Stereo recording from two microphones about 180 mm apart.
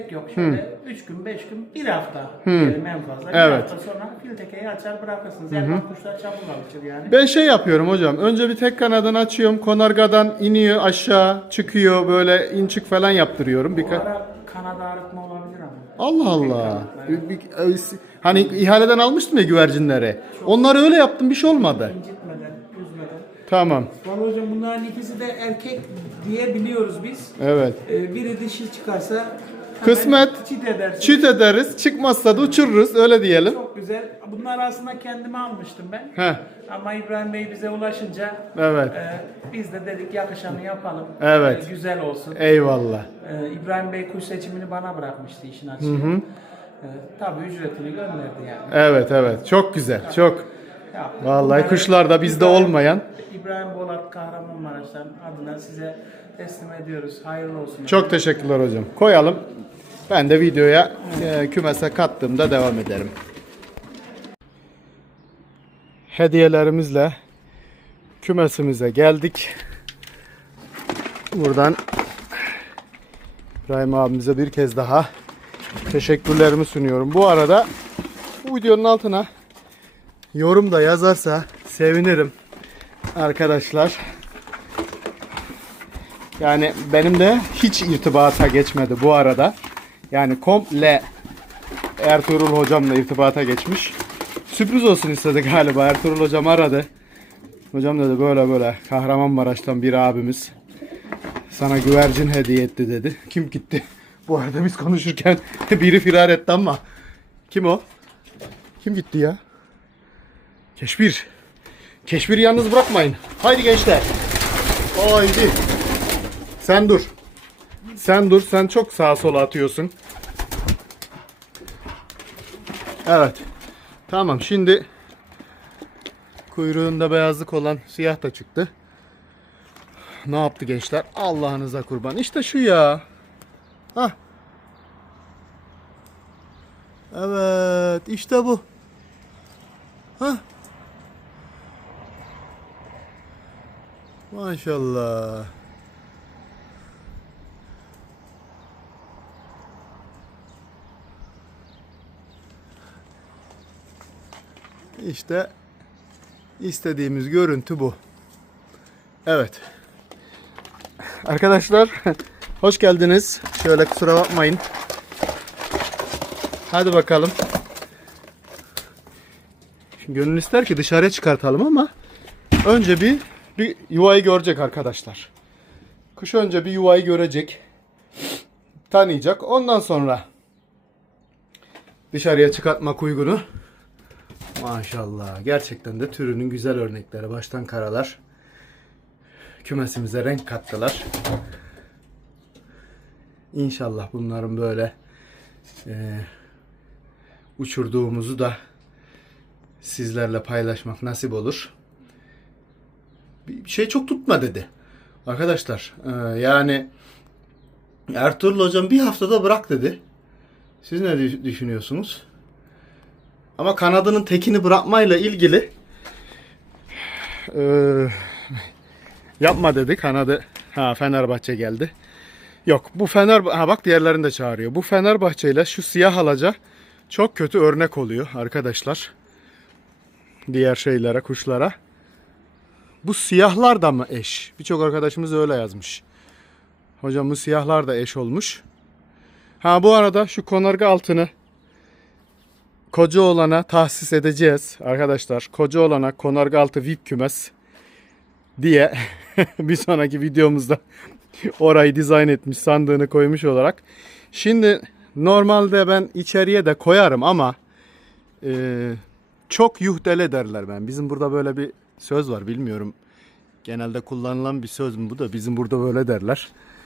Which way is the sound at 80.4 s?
20° right (ahead or behind).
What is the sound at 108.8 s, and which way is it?
Speech, 25° right (ahead or behind).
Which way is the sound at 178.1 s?
10° right (ahead or behind).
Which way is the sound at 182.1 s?
10° right (ahead or behind).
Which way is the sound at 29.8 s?
Centre (ahead or behind).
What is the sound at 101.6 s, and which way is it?
A man's voice, 10° right (ahead or behind).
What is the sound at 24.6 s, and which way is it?
A man's voice, 20° left (ahead or behind).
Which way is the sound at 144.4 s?
Centre (ahead or behind).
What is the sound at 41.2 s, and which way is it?
Speech, 5° right (ahead or behind).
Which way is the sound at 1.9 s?
10° left (ahead or behind).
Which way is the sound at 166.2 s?
5° right (ahead or behind).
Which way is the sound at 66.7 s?
10° right (ahead or behind).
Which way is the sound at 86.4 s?
5° right (ahead or behind).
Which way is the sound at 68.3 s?
5° right (ahead or behind).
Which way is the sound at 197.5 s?
10° right (ahead or behind).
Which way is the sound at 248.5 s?
Centre (ahead or behind).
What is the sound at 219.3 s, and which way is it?
Speech, 10° right (ahead or behind).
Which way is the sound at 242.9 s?
5° left (ahead or behind).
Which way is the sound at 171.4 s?
15° left (ahead or behind).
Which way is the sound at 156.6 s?
Centre (ahead or behind).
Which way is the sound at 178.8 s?
10° right (ahead or behind).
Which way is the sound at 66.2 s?
5° right (ahead or behind).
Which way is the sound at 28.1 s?
20° left (ahead or behind).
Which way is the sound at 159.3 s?
Centre (ahead or behind).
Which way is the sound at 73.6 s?
10° right (ahead or behind).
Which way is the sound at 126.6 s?
15° right (ahead or behind).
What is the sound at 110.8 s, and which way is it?
A man's voice, 10° right (ahead or behind).